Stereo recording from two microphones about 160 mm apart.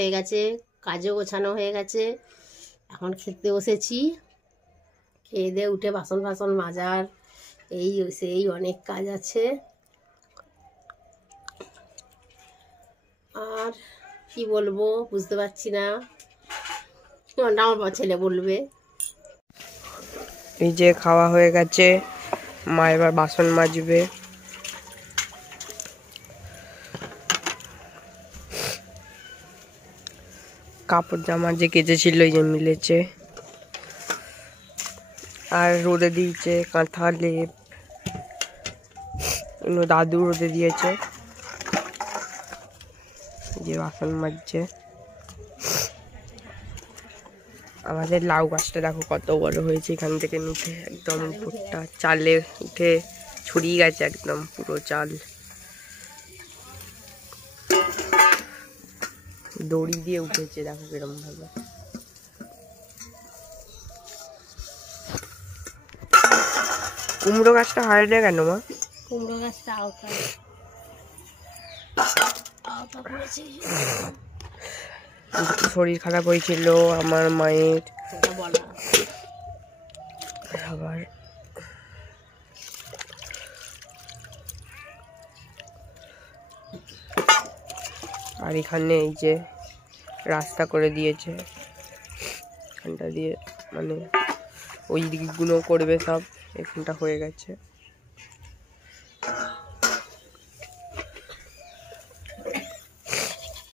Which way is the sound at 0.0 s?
15° right (ahead or behind).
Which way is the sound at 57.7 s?
60° left (ahead or behind).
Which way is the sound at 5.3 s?
10° right (ahead or behind).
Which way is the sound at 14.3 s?
15° right (ahead or behind).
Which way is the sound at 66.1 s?
5° right (ahead or behind).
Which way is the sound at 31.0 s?
5° right (ahead or behind).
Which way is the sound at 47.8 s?
15° right (ahead or behind).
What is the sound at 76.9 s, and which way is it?
Speech, 10° right (ahead or behind).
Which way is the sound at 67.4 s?
5° left (ahead or behind).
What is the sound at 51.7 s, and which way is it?
Speech, 5° left (ahead or behind).